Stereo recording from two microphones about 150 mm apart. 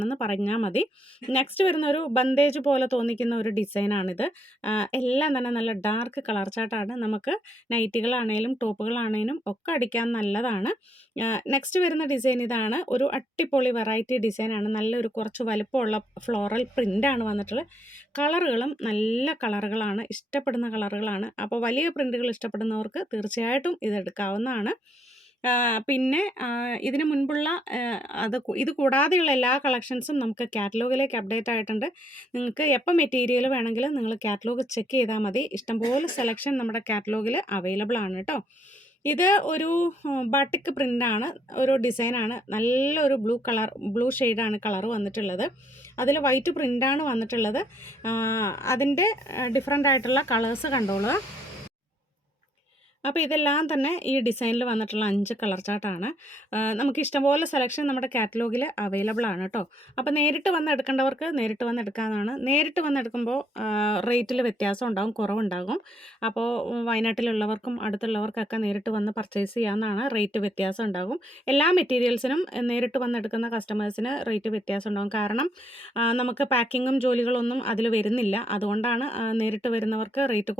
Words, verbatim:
എന്ന് പറഞ്ഞാൽ മതി. നെക്സ്റ്റ് വരുന്ന ഒരു ബന്ദേജ് പോലെ തോന്നിക്കുന്ന ഒരു ഡിസൈനാണിത്. എല്ലാം തന്നെ നല്ല ഡാർക്ക് കളർ ചാർട്ടാണ്. നമുക്ക് നൈറ്റികളാണേലും ടോപ്പുകളാണേലും ഒക്കെ അടിക്കാൻ നല്ലതാണ്. നെക്സ്റ്റ് വരുന്ന ഡിസൈൻ ഇതാണ്. ഒരു അടിപൊളി വെറൈറ്റി ഡിസൈനാണ്. നല്ലൊരു കുറച്ച് വലുപ്പമുള്ള ഫ്ലോറൽ പ്രിൻ്റാണ് വന്നിട്ടുള്ളത്. കളറുകളും നല്ല കളറുകളാണ്, ഇഷ്ടപ്പെടുന്ന കളറുകളാണ്. അപ്പോൾ വലിയ പ്രിൻ്റുകൾ ഇഷ്ടപ്പെടുന്നവർക്ക് തീർച്ചയായിട്ടും ഇതെടുക്കാവുന്നതാണ്. പിന്നെ ഇതിന് മുൻപുള്ള അത് ഇത് കൂടാതെയുള്ള എല്ലാ കളക്ഷൻസും നമുക്ക് കാറ്റലോഗിലേക്ക് അപ്ഡേറ്റ് ആയിട്ടുണ്ട്. നിങ്ങൾക്ക് എപ്പോൾ മെറ്റീരിയൽ വേണമെങ്കിലും നിങ്ങൾ കാറ്റലോഗ് ചെക്ക് ചെയ്താൽ മതി. ഇഷ്ടംപോലെ സെലക്ഷൻ നമ്മുടെ കാറ്റലോഗിൽ അവൈലബിൾ ആണ് കേട്ടോ. ഇത് ഒരു ബാട്ടിക് പ്രിൻ്റാണ്, ഒരു ഡിസൈനാണ്. നല്ലൊരു ബ്ലൂ കളർ ബ്ലൂ ഷെയ്ഡാണ് കളർ വന്നിട്ടുള്ളത്. അതിൽ വൈറ്റ് പ്രിൻ്റാണ് വന്നിട്ടുള്ളത്. അതിൻ്റെ ഡിഫറെൻ്റ് ആയിട്ടുള്ള കളേഴ്സ് കണ്ടോളുക. അപ്പോൾ ഇതെല്ലാം തന്നെ ഈ ഡിസൈനിൽ വന്നിട്ടുള്ള അഞ്ച് കളർ ചാർട്ടാണ്. നമുക്ക് ഇഷ്ടംപോലെ സെലക്ഷൻ നമ്മുടെ കാറ്റലോഗിൽ അവൈലബിൾ ആണ് കേട്ടോ. അപ്പോൾ നേരിട്ട് വന്ന് എടുക്കേണ്ടവർക്ക് നേരിട്ട് വന്ന് എടുക്കാവുന്നതാണ്. നേരിട്ട് വന്ന് എടുക്കുമ്പോൾ റേറ്റിൽ വ്യത്യാസം ഉണ്ടാകും, കുറവുണ്ടാകും. അപ്പോൾ വയനാട്ടിലുള്ളവർക്കും അടുത്തുള്ളവർക്കൊക്കെ നേരിട്ട് വന്ന് പർച്ചേസ് ചെയ്യാവുന്നതാണ്. റേറ്റ് വ്യത്യാസം ഉണ്ടാകും. എല്ലാ മെറ്റീരിയൽസിനും നേരിട്ട് വന്ന് എടുക്കുന്ന കസ്റ്റമേഴ്സിന് റേറ്റ് വ്യത്യാസം ഉണ്ടാകും. കാരണം നമുക്ക് പാക്കിങ്ങും ജോലികളൊന്നും അതിൽ വരുന്നില്ല. അതുകൊണ്ടാണ് നേരിട്ട് വരുന്നവർക്ക് റേറ്റ്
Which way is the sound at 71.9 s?
Centre (ahead or behind).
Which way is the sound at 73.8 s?
35° left (ahead or behind).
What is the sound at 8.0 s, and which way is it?
Speech, 45° left (ahead or behind).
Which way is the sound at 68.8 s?
35° left (ahead or behind).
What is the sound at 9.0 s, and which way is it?
Speech, 10° left (ahead or behind).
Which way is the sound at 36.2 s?
10° left (ahead or behind).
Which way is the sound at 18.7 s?
45° left (ahead or behind).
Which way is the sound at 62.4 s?
45° left (ahead or behind).